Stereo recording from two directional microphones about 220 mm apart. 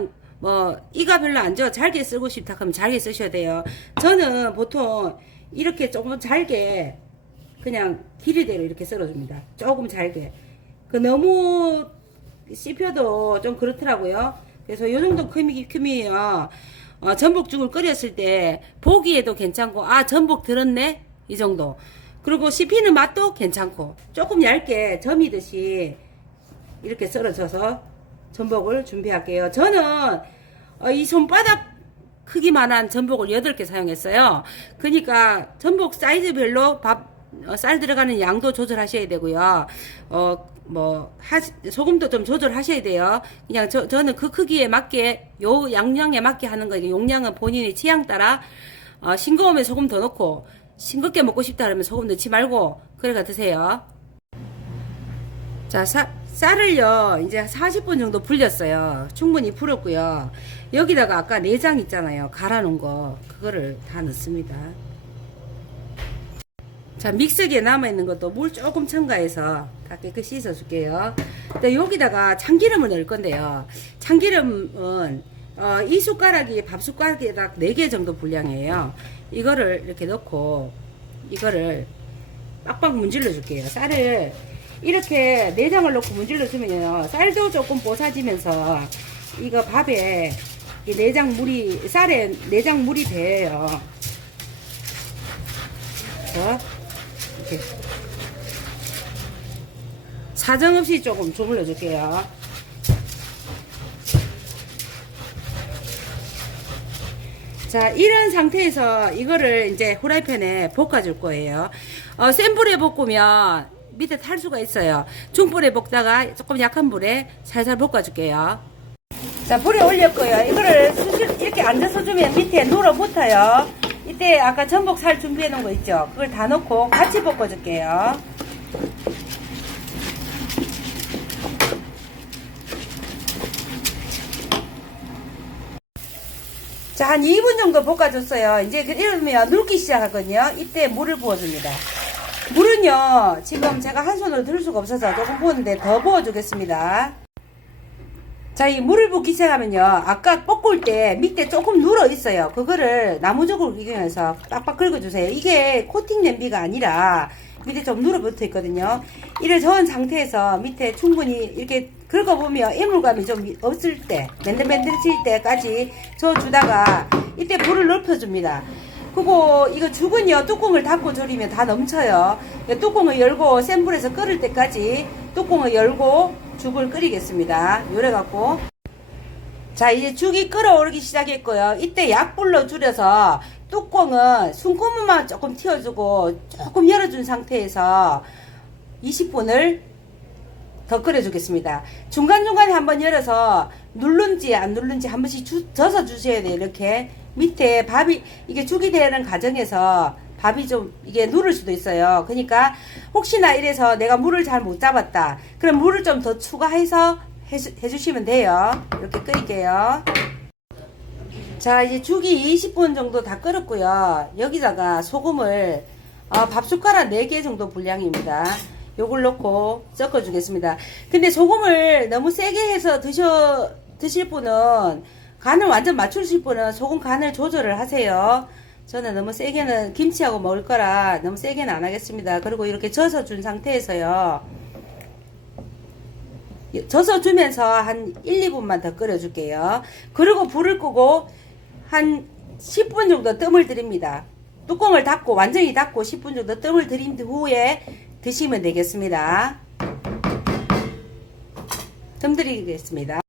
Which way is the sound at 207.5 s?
15° left (ahead or behind).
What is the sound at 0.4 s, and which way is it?
Speech, 55° right (ahead or behind).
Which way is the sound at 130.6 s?
25° right (ahead or behind).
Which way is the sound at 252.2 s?
20° left (ahead or behind).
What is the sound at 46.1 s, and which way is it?
Speech, 55° right (ahead or behind).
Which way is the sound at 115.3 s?
55° right (ahead or behind).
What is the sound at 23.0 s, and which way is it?
A woman's voice, 55° right (ahead or behind).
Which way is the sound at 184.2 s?
20° left (ahead or behind).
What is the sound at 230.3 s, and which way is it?
A woman's voice, 15° left (ahead or behind).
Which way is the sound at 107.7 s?
50° right (ahead or behind).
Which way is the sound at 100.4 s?
55° right (ahead or behind).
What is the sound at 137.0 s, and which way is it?
A woman's voice, 15° left (ahead or behind).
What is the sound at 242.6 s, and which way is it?
A woman's voice, 15° left (ahead or behind).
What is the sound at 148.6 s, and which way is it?
A woman's voice, 15° left (ahead or behind).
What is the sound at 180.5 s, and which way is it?
A woman's voice, 20° left (ahead or behind).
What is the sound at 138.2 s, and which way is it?
A woman's voice, 15° left (ahead or behind).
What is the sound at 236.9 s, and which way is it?
A woman's voice, 20° left (ahead or behind).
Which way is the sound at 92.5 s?
45° right (ahead or behind).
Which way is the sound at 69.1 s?
50° right (ahead or behind).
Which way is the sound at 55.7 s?
55° right (ahead or behind).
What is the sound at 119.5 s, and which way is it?
A woman's voice, 10° left (ahead or behind).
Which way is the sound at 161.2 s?
15° left (ahead or behind).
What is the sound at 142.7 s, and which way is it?
A woman's voice, 15° left (ahead or behind).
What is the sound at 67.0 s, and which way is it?
A woman's voice, 55° right (ahead or behind).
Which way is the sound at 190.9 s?
15° left (ahead or behind).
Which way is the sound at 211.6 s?
20° left (ahead or behind).